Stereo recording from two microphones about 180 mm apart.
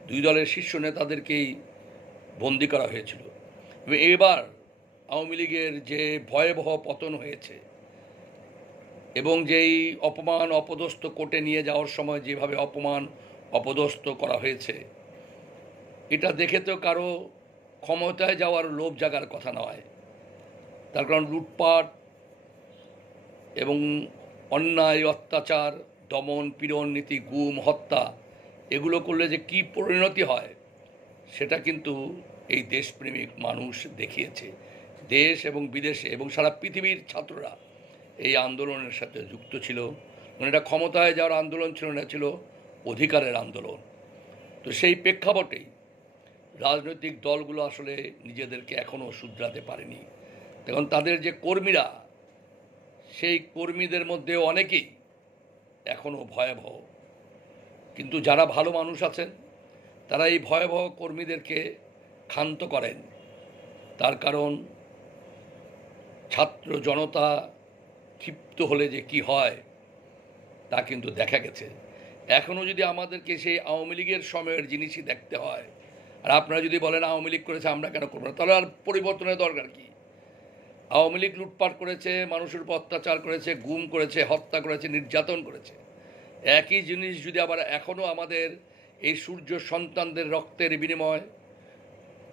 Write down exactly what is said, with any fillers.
দুই দলের শীর্ষ নেতাদেরকেই বন্দি করা হয়েছিল। এবার আওয়ামী লীগের যে ভয়াবহ পতন হয়েছে এবং যেই অপমান অপদস্থ কোর্টে নিয়ে যাওয়ার সময় যেভাবে অপমান অপদস্থ করা হয়েছে, এটা দেখে তো কারো ক্ষমতায় যাওয়ার লোভ জাগার কথা নয়। তার কারণ লুটপাট এবং অন্যায় অত্যাচার, দমন পীড়ন নীতি, গুম হত্যা, এগুলো করলে যে কী পরিণতি হয় সেটা কিন্তু এই দেশপ্রেমিক মানুষ দেখিয়েছে। দেশ এবং বিদেশে এবং সারা পৃথিবীর ছাত্ররা এই আন্দোলনের সাথে যুক্ত ছিল। মানে এটা ক্ষমতায় যাওয়ার আন্দোলন ছিল না, ছিল অধিকারের আন্দোলন। তো সেই প্রেক্ষাপটেই রাজনৈতিক দলগুলো আসলে নিজেদেরকে এখনও শুধরাতে পারেনি। তখন তাদের যে কর্মীরা, সেই কর্মীদের মধ্যে অনেকেই এখনও ভয়াবহ। কিন্তু যারা ভালো মানুষ আছেন তারা এই ভয়াবহ কর্মীদেরকে ক্ষান্ত করেন। তার কারণ ছাত্র জনতা ক্ষিপ্ত হলে যে কি হয় তা কিন্তু দেখা গেছে। এখনও যদি আমাদেরকে সেই আওয়ামী লীগের সময়ের জিনিসই দেখতে হয়, আর আপনারা যদি বলেন আওয়ামী লীগ করেছে আমরা কেন করবো না, তাহলে আর পরিবর্তনের দরকার কি? আওয়ামী লীগ লুটপাট করেছে, মানুষের উপর অত্যাচার করেছে, গুম করেছে, হত্যা করেছে, নির্যাতন করেছে। একই জিনিস যদি আবার এখনও আমাদের এই সূর্য সন্তানদের রক্তের বিনিময়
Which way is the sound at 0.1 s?
20° left (ahead or behind).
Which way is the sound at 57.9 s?
20° left (ahead or behind).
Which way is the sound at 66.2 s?
20° left (ahead or behind).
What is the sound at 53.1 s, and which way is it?
A man's voice, 20° left (ahead or behind).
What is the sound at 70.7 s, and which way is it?
Speech, 20° left (ahead or behind).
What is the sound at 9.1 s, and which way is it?
A man's voice, 20° left (ahead or behind).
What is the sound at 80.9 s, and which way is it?
Speech, 20° left (ahead or behind).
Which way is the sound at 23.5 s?
20° left (ahead or behind).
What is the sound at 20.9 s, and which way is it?
A man's voice, 20° left (ahead or behind).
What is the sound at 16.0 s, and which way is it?
A man's voice, 20° left (ahead or behind).